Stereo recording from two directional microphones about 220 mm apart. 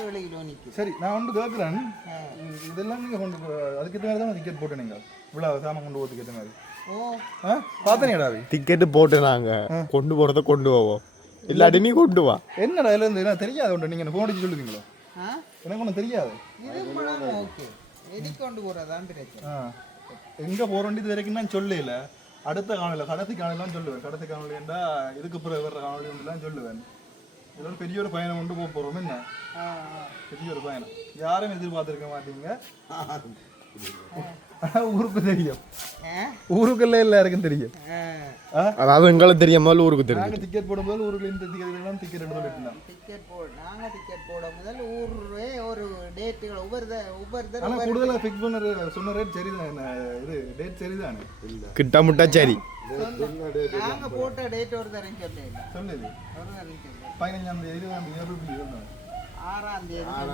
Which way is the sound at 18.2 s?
45° right (ahead or behind).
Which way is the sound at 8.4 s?
10° left (ahead or behind).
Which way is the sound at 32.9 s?
15° left (ahead or behind).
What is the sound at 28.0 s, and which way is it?
A man's voice, centre (ahead or behind).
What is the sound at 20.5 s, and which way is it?
A man's voice, 5° left (ahead or behind).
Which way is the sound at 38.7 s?
15° right (ahead or behind).